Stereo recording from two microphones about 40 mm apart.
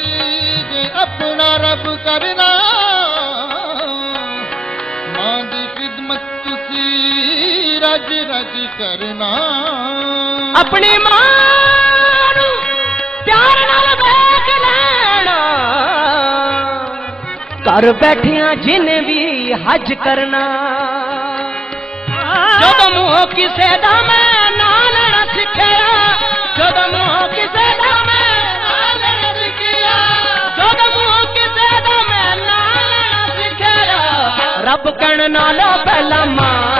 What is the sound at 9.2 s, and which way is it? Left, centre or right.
Carnatic music, centre.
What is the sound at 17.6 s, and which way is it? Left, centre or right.
Music, centre.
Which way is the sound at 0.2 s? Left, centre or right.
Centre.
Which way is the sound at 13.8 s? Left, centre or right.
Centre.